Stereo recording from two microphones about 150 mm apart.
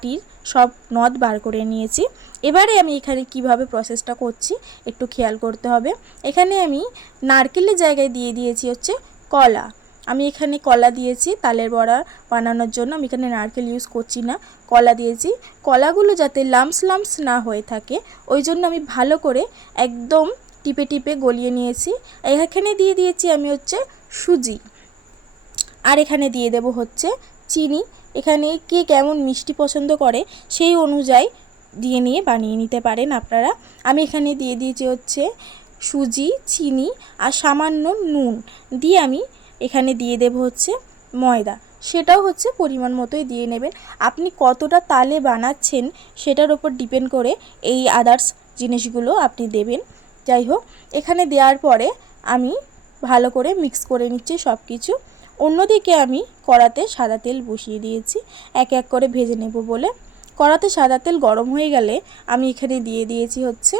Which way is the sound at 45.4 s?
35° right (ahead or behind).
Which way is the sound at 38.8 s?
40° right (ahead or behind).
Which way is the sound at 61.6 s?
35° right (ahead or behind).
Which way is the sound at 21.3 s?
25° right (ahead or behind).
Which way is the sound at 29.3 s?
25° right (ahead or behind).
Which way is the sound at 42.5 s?
25° right (ahead or behind).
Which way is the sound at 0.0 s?
35° right (ahead or behind).